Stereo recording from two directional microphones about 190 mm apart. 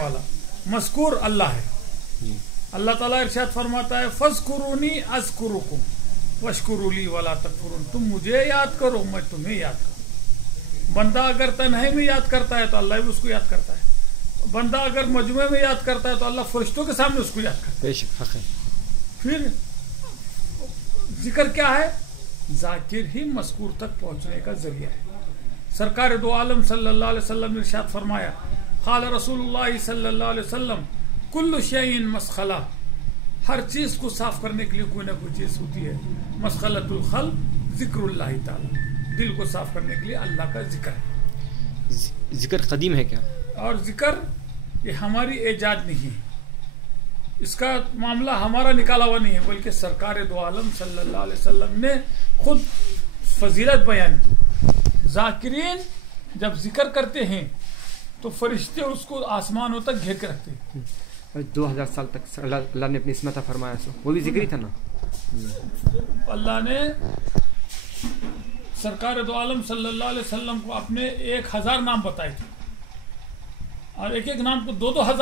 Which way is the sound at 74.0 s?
35° left (ahead or behind).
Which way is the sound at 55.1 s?
Centre (ahead or behind).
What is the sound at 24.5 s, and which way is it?
A man's voice, 15° left (ahead or behind).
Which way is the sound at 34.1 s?
15° left (ahead or behind).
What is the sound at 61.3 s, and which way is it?
Speech, 10° left (ahead or behind).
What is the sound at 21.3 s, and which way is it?
A man's voice, 10° left (ahead or behind).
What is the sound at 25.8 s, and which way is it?
A man's voice, 15° left (ahead or behind).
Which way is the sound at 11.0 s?
15° left (ahead or behind).